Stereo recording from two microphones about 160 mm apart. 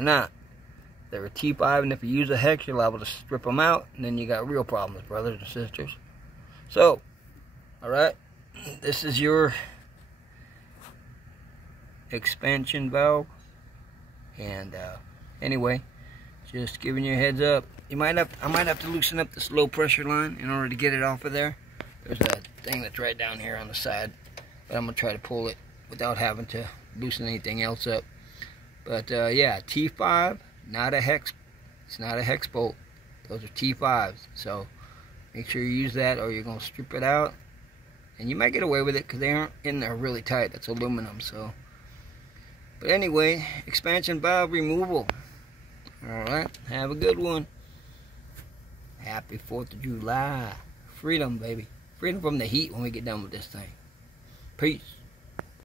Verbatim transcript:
not. They're a T five, and if you use a hex, you're liable to strip them out, and then you got real problems, brothers and sisters. So, alright, this is your expansion valve. And uh, anyway, just giving you a heads up. You might have, I might have to loosen up this low pressure line in order to get it off of there. There's a thing that's right down here on the side, but I'm gonna try to pull it without having to loosen anything else up. But uh, yeah, T five, not a hex. It's not a hex bolt. Those are T fives. So make sure you use that, or you're gonna strip it out. And you might get away with it because they aren't in there really tight. That's aluminum. So, but anyway, expansion valve removal. All right, have a good one. Happy fourth of July. Freedom, baby. Freedom from the heat when we get done with this thing. Peace.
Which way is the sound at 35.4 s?
30° left (ahead or behind).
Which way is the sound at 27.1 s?
30° left (ahead or behind).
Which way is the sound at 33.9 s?
30° left (ahead or behind).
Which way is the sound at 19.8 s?
5° left (ahead or behind).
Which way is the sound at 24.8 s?
30° left (ahead or behind).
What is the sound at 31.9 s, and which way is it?
Speech, 30° left (ahead or behind).